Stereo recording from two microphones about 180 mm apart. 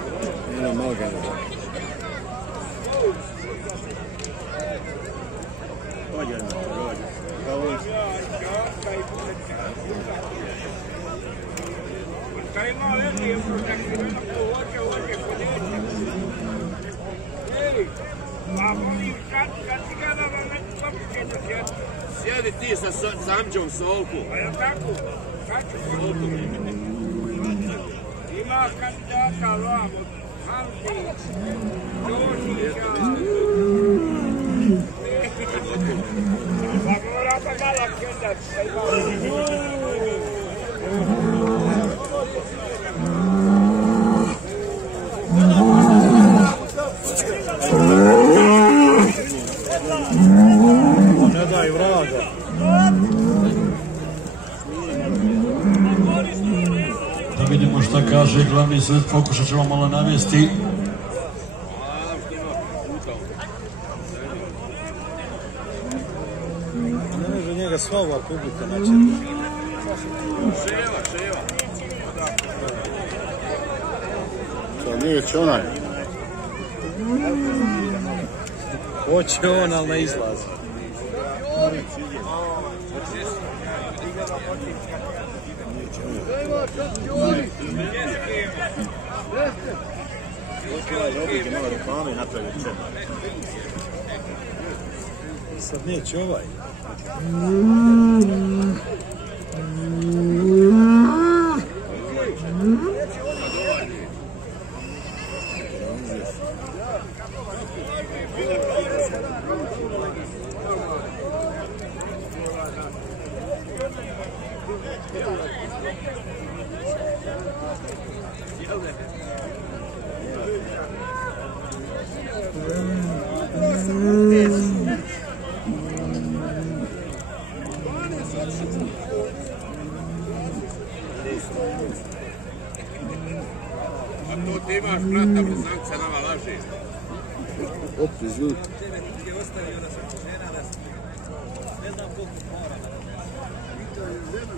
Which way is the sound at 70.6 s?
85° left.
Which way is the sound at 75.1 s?
10° left (ahead or behind).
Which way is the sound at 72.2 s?
90° left.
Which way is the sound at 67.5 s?
70° left (ahead or behind).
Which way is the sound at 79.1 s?
75° left (ahead or behind).